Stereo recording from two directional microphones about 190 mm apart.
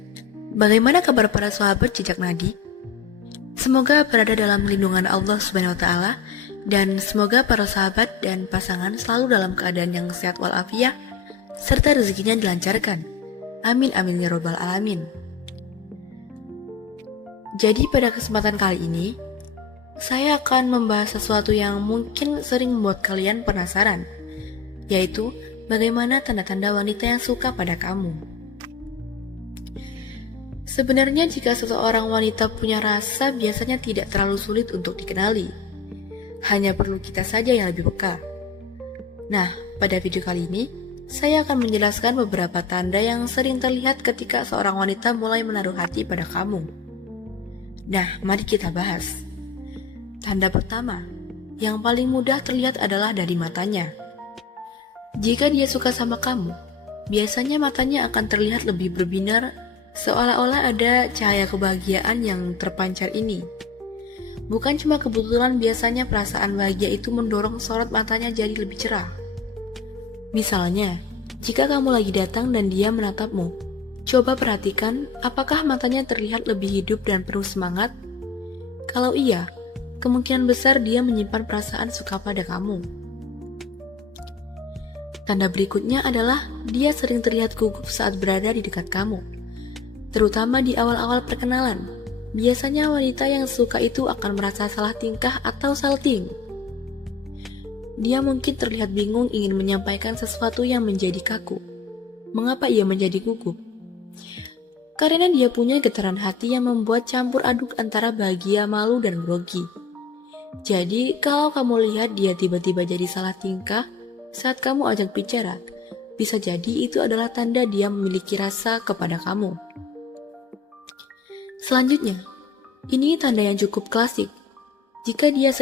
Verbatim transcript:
Bagaimana kabar para sahabat jejak nadi? Semoga berada dalam lindungan Allah Subhanahu wa Ta'ala, dan semoga para sahabat dan pasangan selalu dalam keadaan yang sehat walafiat, serta rezekinya dilancarkan. Amin amin ya robbal alamin. Jadi pada kesempatan kali ini, saya akan membahas sesuatu yang mungkin sering membuat kalian penasaran, yaitu bagaimana tanda-tanda wanita yang suka pada kamu. Sebenarnya jika seseorang wanita punya rasa, biasanya tidak terlalu sulit untuk dikenali. Hanya perlu kita saja yang lebih peka. Nah, pada video kali ini, saya akan menjelaskan beberapa tanda yang sering terlihat ketika seorang wanita mulai menaruh hati pada kamu. Nah, mari kita bahas. Tanda pertama, yang paling mudah terlihat adalah dari matanya. Jika dia suka sama kamu, biasanya matanya akan terlihat lebih berbinar, seolah-olah ada cahaya kebahagiaan yang terpancar ini. Bukan cuma kebetulan, biasanya perasaan bahagia itu mendorong sorot matanya jadi lebih cerah. Misalnya, jika kamu lagi datang dan dia menatapmu, coba perhatikan apakah matanya terlihat lebih hidup dan penuh semangat. Kalau iya, kemungkinan besar dia menyimpan perasaan suka pada kamu. Tanda berikutnya adalah dia sering terlihat gugup saat berada di dekat kamu, terutama di awal-awal perkenalan. Biasanya wanita yang suka itu akan merasa salah tingkah atau salting. Dia mungkin terlihat bingung ingin menyampaikan sesuatu yang menjadi kaku. Mengapa ia menjadi gugup? Karena dia punya getaran hati yang membuat campur aduk antara bahagia, malu, dan grogi. Jadi, kalau kamu lihat dia tiba-tiba jadi salah tingkah saat kamu ajak bicara, bisa jadi itu adalah tanda dia memiliki rasa kepada kamu. Selanjutnya, ini tanda yang cukup klasik. Jika dia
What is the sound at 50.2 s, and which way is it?
A woman's voice, 25° left (ahead or behind).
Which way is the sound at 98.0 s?
20° left (ahead or behind).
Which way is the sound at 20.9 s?
30° left (ahead or behind).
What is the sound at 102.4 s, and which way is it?
A woman's voice, 25° left (ahead or behind).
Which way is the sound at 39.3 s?
25° left (ahead or behind).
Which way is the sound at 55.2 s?
25° left (ahead or behind).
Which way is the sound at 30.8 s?
25° left (ahead or behind).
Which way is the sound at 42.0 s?
25° left (ahead or behind).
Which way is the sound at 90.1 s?
20° left (ahead or behind).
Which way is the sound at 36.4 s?
25° left (ahead or behind).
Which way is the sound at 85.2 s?
25° left (ahead or behind).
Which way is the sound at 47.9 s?
30° left (ahead or behind).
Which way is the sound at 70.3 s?
25° left (ahead or behind).